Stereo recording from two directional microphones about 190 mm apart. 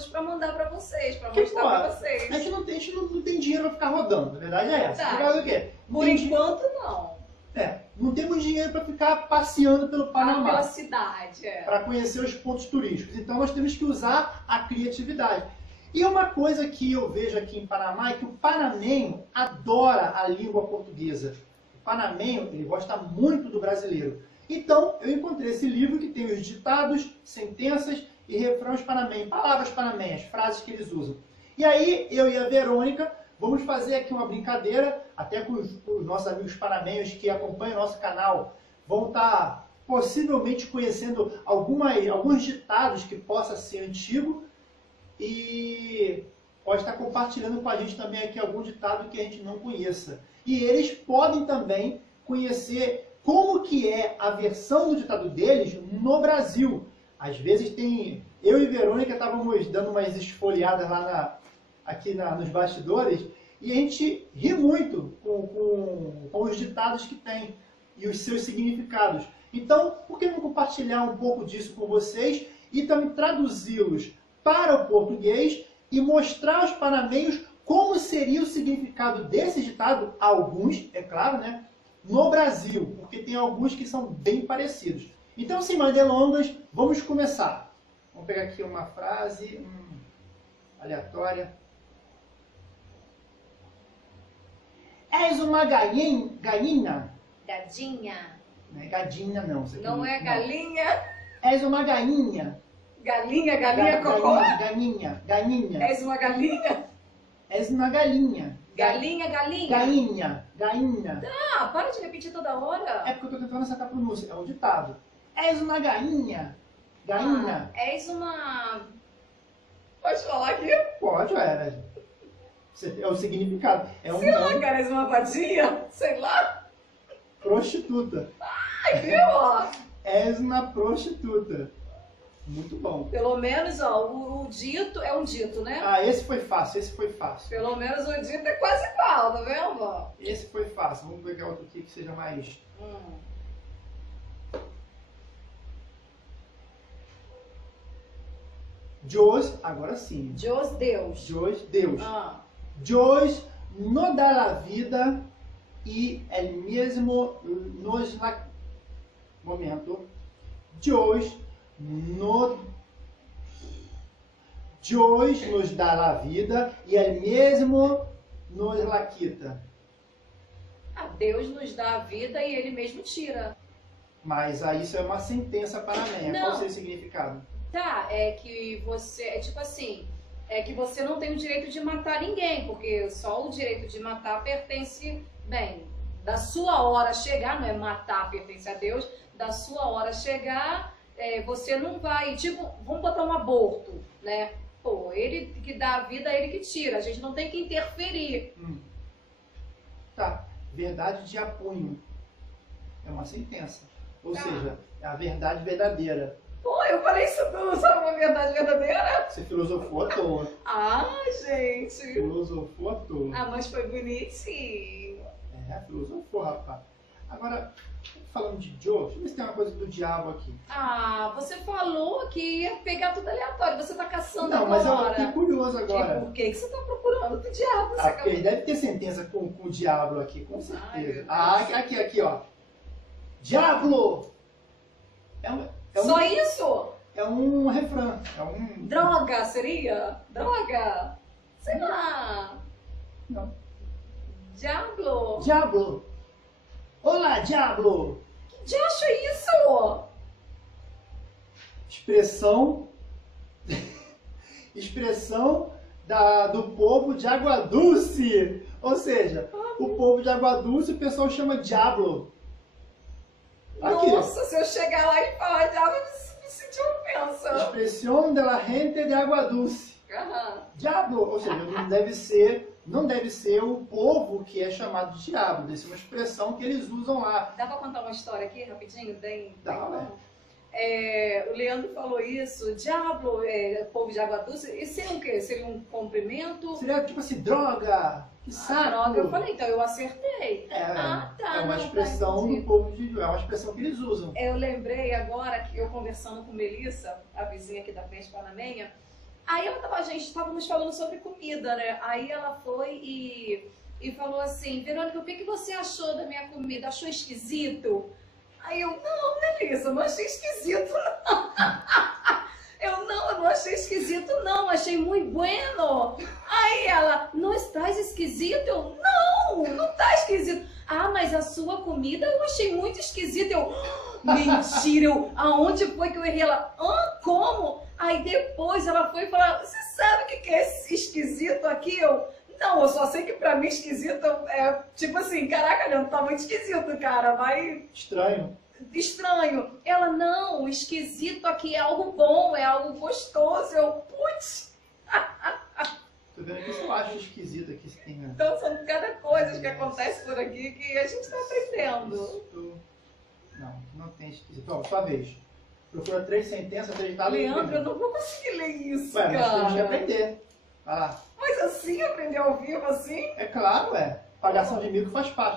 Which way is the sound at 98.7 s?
25° right (ahead or behind).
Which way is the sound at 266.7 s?
Centre (ahead or behind).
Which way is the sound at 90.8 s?
20° right (ahead or behind).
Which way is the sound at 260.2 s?
20° right (ahead or behind).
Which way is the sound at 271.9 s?
15° right (ahead or behind).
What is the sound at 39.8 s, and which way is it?
A woman's voice, 20° right (ahead or behind).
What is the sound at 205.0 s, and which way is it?
A man's voice, 20° right (ahead or behind).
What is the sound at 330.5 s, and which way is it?
A woman's voice, 5° left (ahead or behind).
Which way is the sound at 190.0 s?
5° left (ahead or behind).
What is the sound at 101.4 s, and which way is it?
A woman's voice, 20° right (ahead or behind).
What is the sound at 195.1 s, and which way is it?
A woman's voice, 5° left (ahead or behind).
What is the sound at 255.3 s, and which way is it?
A man's voice, 25° right (ahead or behind).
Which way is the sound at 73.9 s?
20° right (ahead or behind).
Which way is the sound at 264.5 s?
5° left (ahead or behind).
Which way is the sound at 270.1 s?
5° left (ahead or behind).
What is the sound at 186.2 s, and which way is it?
A woman's voice, 5° left (ahead or behind).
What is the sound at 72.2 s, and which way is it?
A woman's voice, 20° right (ahead or behind).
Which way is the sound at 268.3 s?
20° right (ahead or behind).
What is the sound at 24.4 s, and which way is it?
A woman's voice, 20° right (ahead or behind).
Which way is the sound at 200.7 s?
20° right (ahead or behind).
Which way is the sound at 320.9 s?
Centre (ahead or behind).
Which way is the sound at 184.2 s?
5° left (ahead or behind).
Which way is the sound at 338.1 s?
25° right (ahead or behind).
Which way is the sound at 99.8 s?
5° left (ahead or behind).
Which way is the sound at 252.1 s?
25° right (ahead or behind).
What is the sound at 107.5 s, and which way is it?
A woman's voice, 20° right (ahead or behind).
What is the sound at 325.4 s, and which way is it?
A woman's voice, centre (ahead or behind).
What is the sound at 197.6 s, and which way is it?
A woman's voice, 5° left (ahead or behind).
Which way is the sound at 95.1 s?
20° right (ahead or behind).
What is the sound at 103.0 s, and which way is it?
A woman's voice, 5° left (ahead or behind).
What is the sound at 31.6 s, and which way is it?
A woman's voice, 15° right (ahead or behind).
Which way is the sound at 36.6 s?
20° right (ahead or behind).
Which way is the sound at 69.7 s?
20° right (ahead or behind).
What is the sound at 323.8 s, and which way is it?
Speech, 25° right (ahead or behind).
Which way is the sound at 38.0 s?
20° right (ahead or behind).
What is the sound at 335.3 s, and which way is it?
A woman's voice, centre (ahead or behind).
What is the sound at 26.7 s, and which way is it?
A woman's voice, 20° right (ahead or behind).